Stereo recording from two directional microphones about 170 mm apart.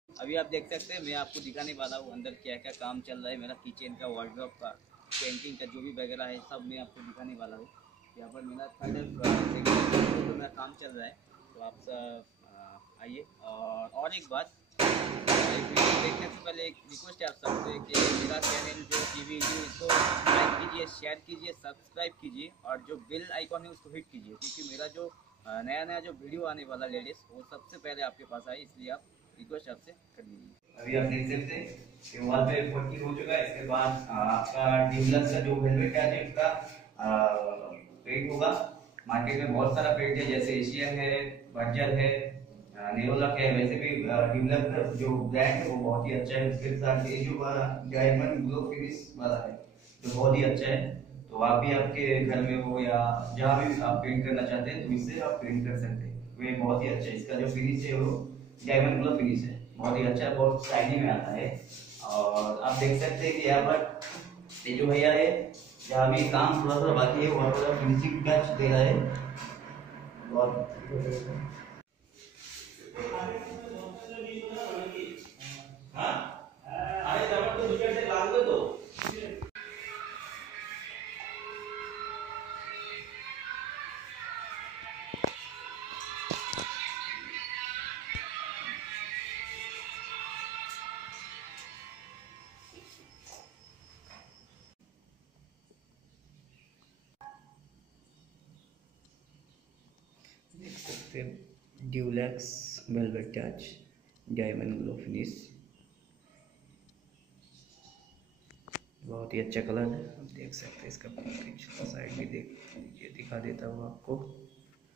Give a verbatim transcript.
अभी आप देख सकते हैं, मैं आपको दिखा नहीं पा रहा हूँ अंदर क्या क्या काम चल रहा है मेरा किचन का, वार्डरोब का, पेंटिंग का, जो भी वगैरह है सब मैं आपको दिखा नहीं वाला हूँ। यहाँ पर मेरा थर्ड तो मेरा काम चल रहा है, तो आप सब आइए। और और एक बात, वीडियो देखने से पहले एक रिक्वेस्ट है आप सबसे कि मेरा चैनल जो टीवी न्यूज़ इसको लाइक कीजिए, शेयर कीजिए, सब्सक्राइब कीजिए और जो बेल आइकॉन है उसको हिट कीजिए, क्योंकि मेरा जो नया नया जो वीडियो आने वाला लेटेस्ट वो सबसे पहले आपके पास आए, इसलिए आप रिक्वेस्ट आपसे कर दीजिए। अभी आप देख सकते हैं कि वॉल पे पट्टी हो चुका है। इसके बाद आपका डिमलक्स का जो वेलवेट है इसका पेंट होगा। मार्केट में बहुत सारा पेंट है, जैसे एशियन है, बर्जर है, नेरोलक है। वैसे भी डिमलक्स जो ब्रांड है वो बहुत ही अच्छा है। उसके साथ ये जो डायमंड ग्लो फिनिश वाला है जो बहुत ही अच्छा है, तो आप भी आपके घर में हो या जहाँ भी आप पेंट करना चाहते हैं तो इससे आप पेंट कर सकते हैं। वो बहुत ही अच्छा है, इसका जो फिनिश है वो डायमंड ग्लो फिनिश है, बहुत ही अच्छा है, बहुत शाइनी में आता है। और आप देख सकते हैं कि यहाँ पर ये जो भैया है जहाँ भी काम थोड़ा थोड़ा बाकी है वहाँ थोड़ा फिनिशिंग टच दे रहा है। और Dulux velvet touch diamond glow finish, बहुत ही अच्छा कलर है। आप देख सकते हैं, इसका साइड भी देख लीजिए, दिखा देता हूँ आपको।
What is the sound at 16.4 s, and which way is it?
Speech, 5° left (ahead or behind).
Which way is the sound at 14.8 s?
35° right (ahead or behind).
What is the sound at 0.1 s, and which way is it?
Speech, 15° left (ahead or behind).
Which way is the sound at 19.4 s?
30° right (ahead or behind).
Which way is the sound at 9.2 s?
30° right (ahead or behind).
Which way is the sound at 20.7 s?
10° left (ahead or behind).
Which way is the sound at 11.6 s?
45° left (ahead or behind).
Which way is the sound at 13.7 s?
15° left (ahead or behind).